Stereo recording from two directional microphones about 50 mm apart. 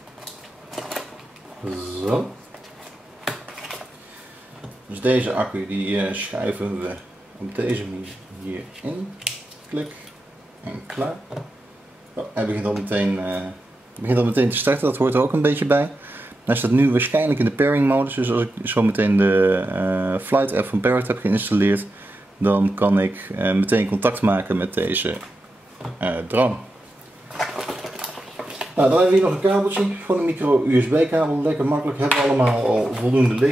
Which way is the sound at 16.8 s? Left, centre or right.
Right.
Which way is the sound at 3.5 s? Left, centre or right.
Centre.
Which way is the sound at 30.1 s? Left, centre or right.
Right.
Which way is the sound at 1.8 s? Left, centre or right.
Right.